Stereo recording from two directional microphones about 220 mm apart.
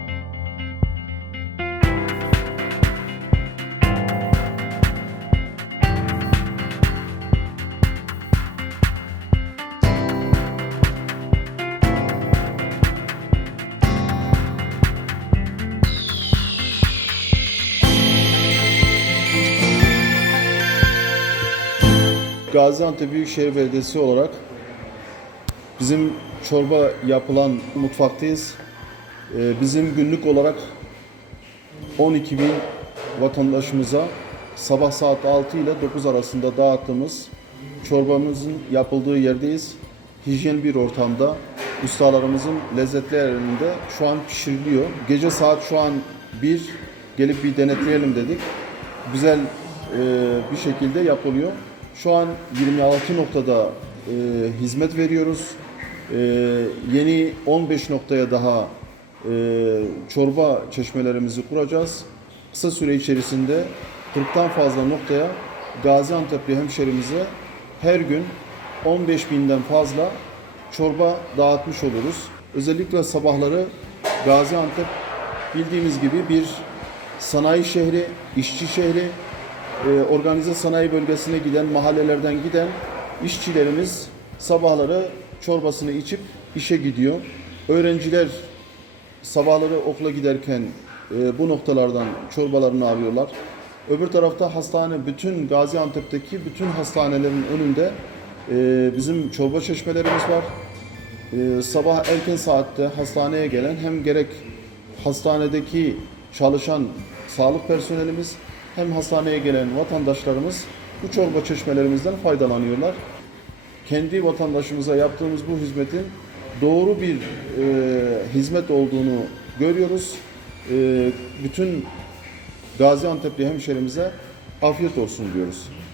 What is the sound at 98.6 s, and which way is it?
Speech, 55° right (ahead or behind).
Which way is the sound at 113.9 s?
50° right (ahead or behind).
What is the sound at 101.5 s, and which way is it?
Speech, 55° right (ahead or behind).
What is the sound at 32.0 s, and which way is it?
Speech, 50° right (ahead or behind).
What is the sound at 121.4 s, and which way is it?
Speech, 55° right (ahead or behind).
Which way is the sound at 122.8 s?
55° right (ahead or behind).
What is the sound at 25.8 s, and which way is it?
Speech, 55° right (ahead or behind).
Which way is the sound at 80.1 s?
55° right (ahead or behind).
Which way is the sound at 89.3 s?
55° right (ahead or behind).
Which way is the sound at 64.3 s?
55° right (ahead or behind).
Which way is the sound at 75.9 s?
55° right (ahead or behind).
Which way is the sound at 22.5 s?
50° right (ahead or behind).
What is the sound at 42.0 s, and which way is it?
Speech, 55° right (ahead or behind).